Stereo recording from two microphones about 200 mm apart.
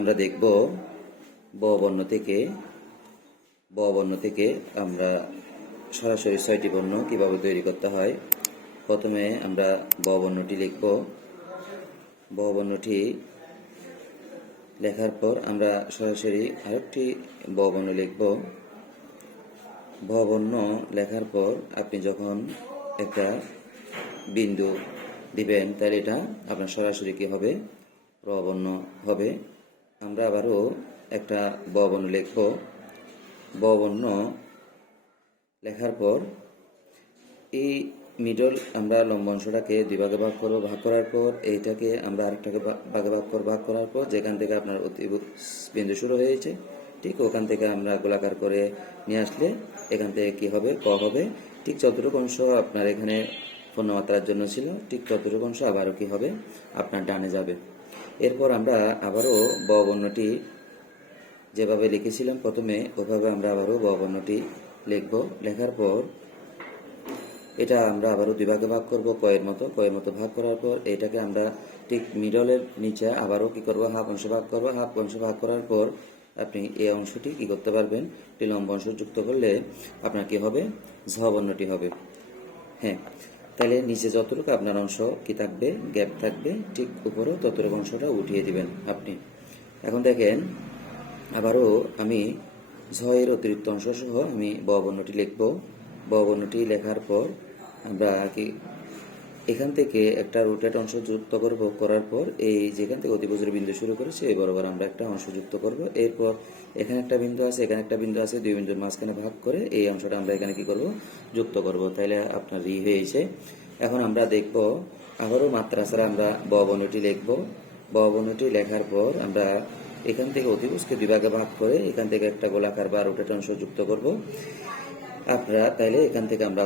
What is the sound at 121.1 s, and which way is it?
A man's voice, 40° left (ahead or behind).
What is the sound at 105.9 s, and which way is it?
Speech, 40° left (ahead or behind).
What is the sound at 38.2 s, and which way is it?
Speech, 40° left (ahead or behind).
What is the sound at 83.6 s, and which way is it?
Speech, 40° left (ahead or behind).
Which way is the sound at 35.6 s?
40° left (ahead or behind).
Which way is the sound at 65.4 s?
40° left (ahead or behind).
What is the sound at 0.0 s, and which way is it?
Speech, 40° left (ahead or behind).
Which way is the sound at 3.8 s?
40° left (ahead or behind).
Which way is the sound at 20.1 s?
45° left (ahead or behind).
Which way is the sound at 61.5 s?
40° left (ahead or behind).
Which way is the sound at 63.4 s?
40° left (ahead or behind).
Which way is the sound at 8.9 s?
40° left (ahead or behind).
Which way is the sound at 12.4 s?
40° left (ahead or behind).